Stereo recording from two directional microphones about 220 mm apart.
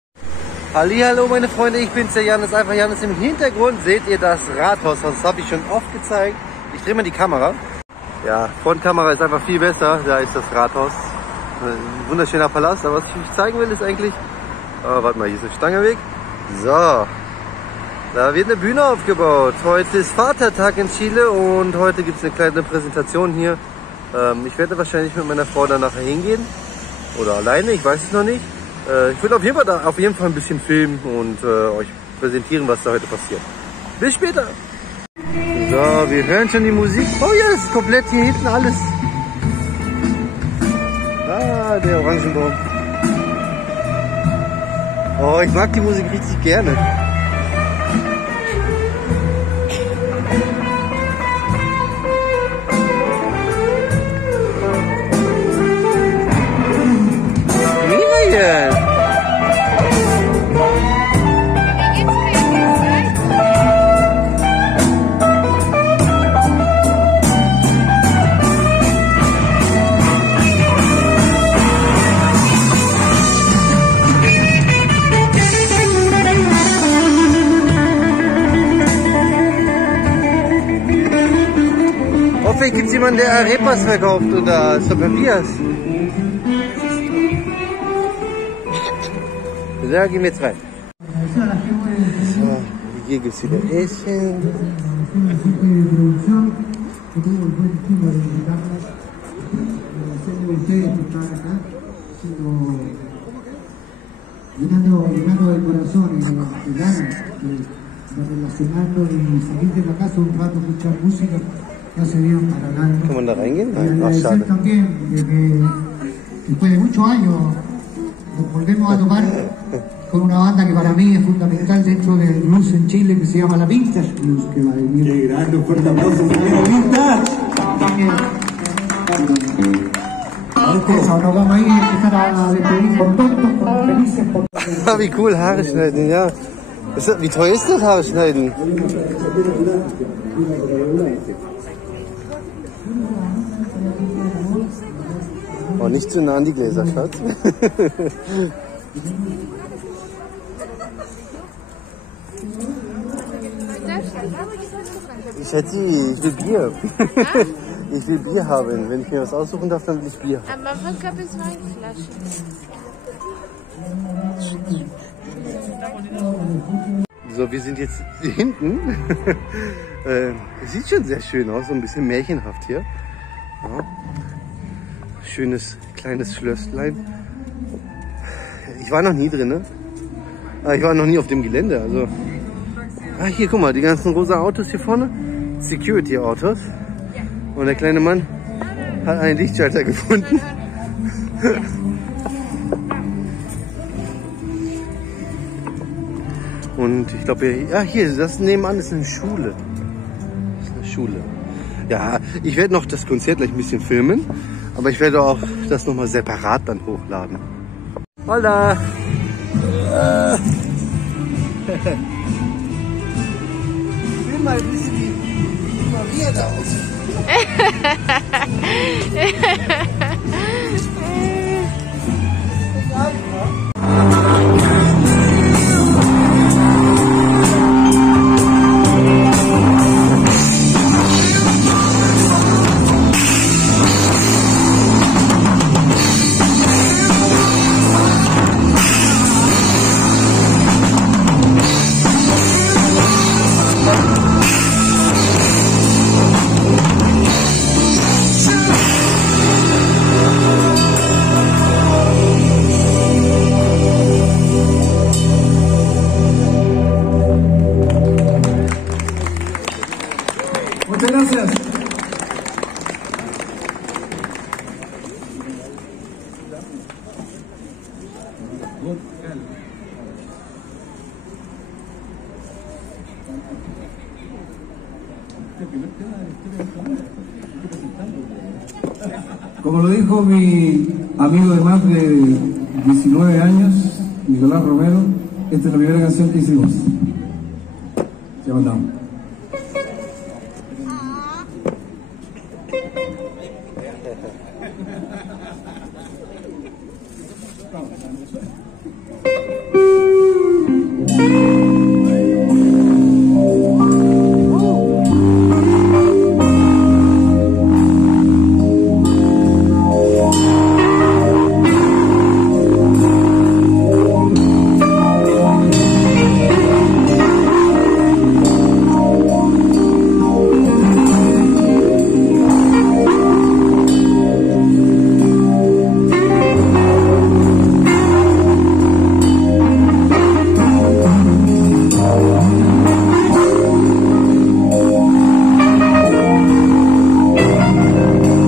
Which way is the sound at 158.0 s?
15° right (ahead or behind).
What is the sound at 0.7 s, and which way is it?
Speech, 5° right (ahead or behind).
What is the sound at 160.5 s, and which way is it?
A woman's voice, 40° right (ahead or behind).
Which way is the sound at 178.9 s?
15° right (ahead or behind).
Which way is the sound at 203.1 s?
30° right (ahead or behind).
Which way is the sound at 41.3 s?
10° right (ahead or behind).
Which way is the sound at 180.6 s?
15° right (ahead or behind).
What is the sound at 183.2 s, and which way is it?
Speech, 25° right (ahead or behind).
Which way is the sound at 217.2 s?
5° left (ahead or behind).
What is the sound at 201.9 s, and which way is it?
A man's voice, 25° right (ahead or behind).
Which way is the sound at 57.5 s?
10° right (ahead or behind).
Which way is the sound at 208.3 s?
10° right (ahead or behind).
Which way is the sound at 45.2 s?
15° right (ahead or behind).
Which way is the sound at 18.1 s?
5° right (ahead or behind).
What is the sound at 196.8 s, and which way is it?
Speech, 10° right (ahead or behind).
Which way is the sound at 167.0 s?
5° right (ahead or behind).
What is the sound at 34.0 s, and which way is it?
Speech, 10° right (ahead or behind).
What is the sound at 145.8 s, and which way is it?
Speech, 20° right (ahead or behind).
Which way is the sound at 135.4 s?
10° right (ahead or behind).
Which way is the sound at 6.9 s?
Centre (ahead or behind).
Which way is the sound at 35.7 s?
10° right (ahead or behind).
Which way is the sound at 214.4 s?
10° right (ahead or behind).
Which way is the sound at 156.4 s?
10° right (ahead or behind).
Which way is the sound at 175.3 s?
10° right (ahead or behind).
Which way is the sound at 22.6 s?
5° right (ahead or behind).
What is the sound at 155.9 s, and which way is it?
Speech, 15° left (ahead or behind).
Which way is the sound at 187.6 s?
10° right (ahead or behind).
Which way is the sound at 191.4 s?
15° right (ahead or behind).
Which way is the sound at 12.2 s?
10° right (ahead or behind).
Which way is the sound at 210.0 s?
15° left (ahead or behind).